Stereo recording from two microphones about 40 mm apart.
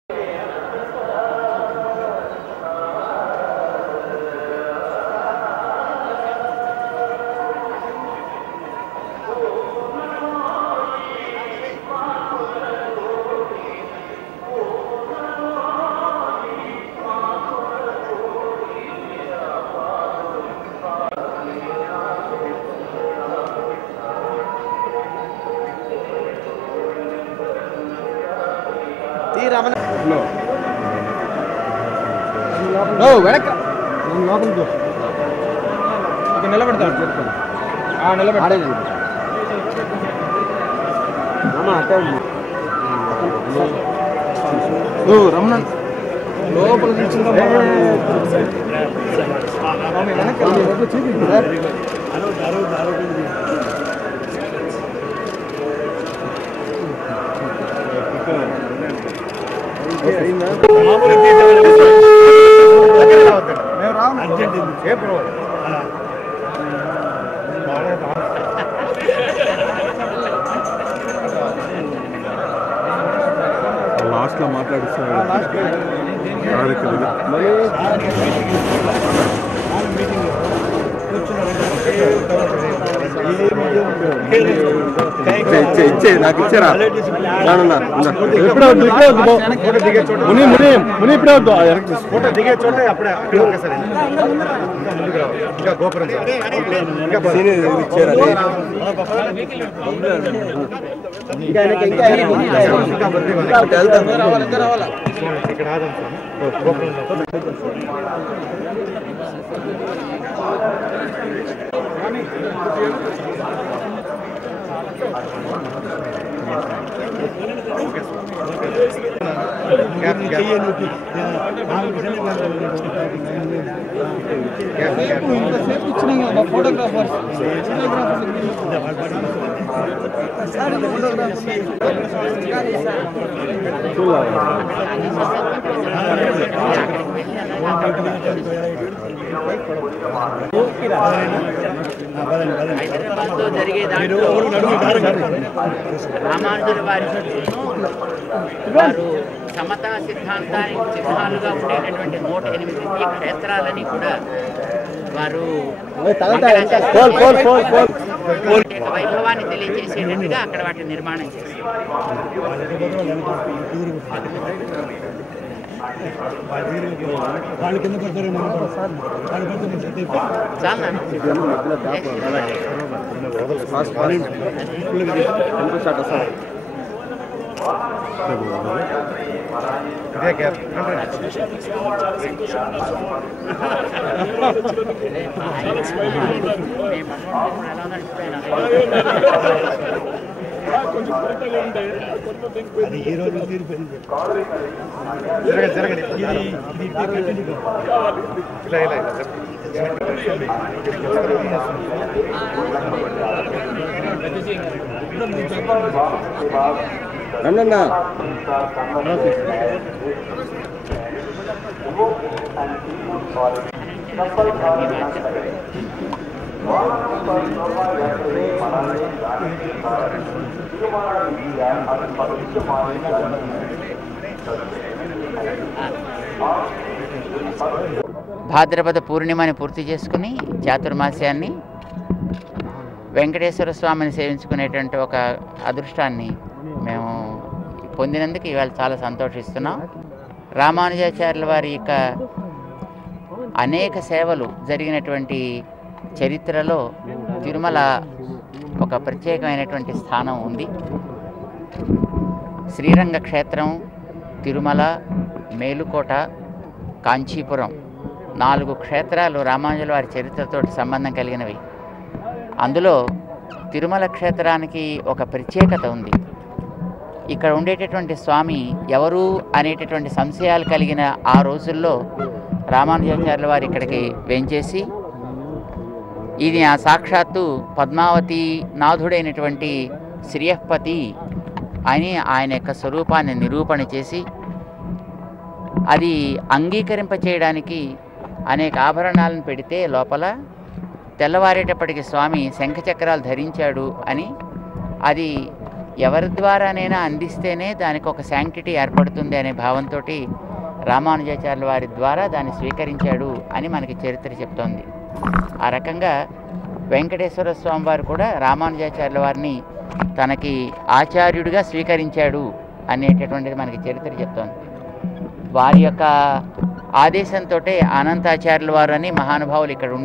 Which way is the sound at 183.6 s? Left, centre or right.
Centre.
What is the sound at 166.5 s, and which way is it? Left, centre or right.
A man's voice, centre.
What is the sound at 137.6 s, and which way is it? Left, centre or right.
Speech, centre.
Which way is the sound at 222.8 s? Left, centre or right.
Centre.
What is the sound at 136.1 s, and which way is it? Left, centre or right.
Speech, centre.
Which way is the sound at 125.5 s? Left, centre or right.
Right.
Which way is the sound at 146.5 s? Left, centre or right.
Centre.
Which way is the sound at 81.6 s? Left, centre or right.
Centre.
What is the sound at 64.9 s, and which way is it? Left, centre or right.
Speech, centre.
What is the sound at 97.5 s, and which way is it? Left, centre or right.
A man's voice, centre.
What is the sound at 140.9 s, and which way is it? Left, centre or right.
Speech, centre.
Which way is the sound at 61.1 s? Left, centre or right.
Centre.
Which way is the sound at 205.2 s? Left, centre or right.
Centre.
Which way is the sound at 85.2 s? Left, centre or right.
Centre.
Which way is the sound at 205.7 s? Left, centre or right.
Centre.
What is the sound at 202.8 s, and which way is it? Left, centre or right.
Speech, centre.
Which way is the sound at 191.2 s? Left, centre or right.
Centre.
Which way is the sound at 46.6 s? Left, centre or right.
Centre.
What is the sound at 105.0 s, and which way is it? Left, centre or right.
Speech, centre.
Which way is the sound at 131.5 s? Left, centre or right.
Centre.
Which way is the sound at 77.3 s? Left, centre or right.
Left.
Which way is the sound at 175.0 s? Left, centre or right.
Centre.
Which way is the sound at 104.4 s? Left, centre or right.
Centre.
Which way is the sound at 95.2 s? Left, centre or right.
Centre.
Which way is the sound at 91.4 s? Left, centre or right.
Centre.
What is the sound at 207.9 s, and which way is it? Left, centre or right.
A man's voice, centre.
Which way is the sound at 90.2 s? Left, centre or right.
Centre.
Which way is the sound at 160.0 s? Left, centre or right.
Centre.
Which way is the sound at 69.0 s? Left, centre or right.
Centre.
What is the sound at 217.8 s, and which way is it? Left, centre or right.
A man's voice, centre.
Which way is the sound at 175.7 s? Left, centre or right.
Left.